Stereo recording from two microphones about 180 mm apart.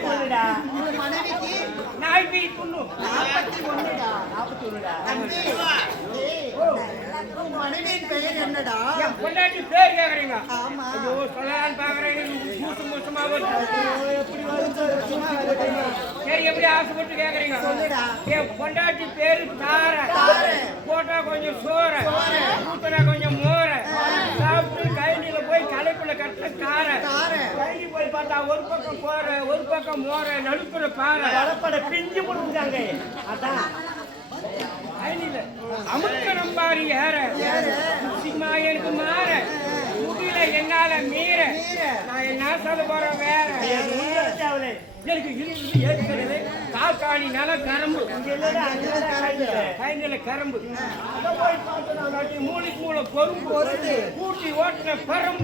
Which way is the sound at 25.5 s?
10° right (ahead or behind).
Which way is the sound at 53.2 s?
10° right (ahead or behind).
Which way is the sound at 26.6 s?
15° right (ahead or behind).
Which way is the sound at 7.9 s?
15° right (ahead or behind).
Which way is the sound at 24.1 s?
10° left (ahead or behind).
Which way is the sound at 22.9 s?
10° right (ahead or behind).